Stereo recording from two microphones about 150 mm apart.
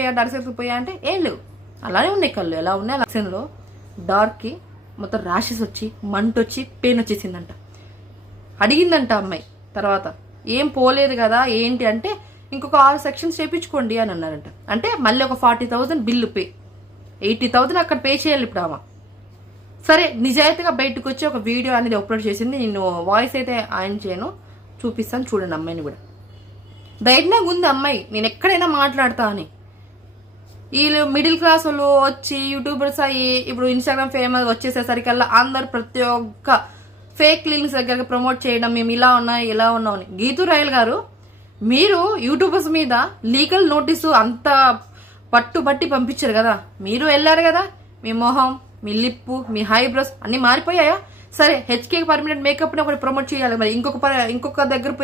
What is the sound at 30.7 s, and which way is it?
Speech, 15° right (ahead or behind).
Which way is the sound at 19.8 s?
15° right (ahead or behind).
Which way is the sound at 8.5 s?
15° right (ahead or behind).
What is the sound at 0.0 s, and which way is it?
A woman's voice, 15° right (ahead or behind).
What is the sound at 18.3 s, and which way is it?
Speech, 10° right (ahead or behind).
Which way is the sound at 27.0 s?
15° right (ahead or behind).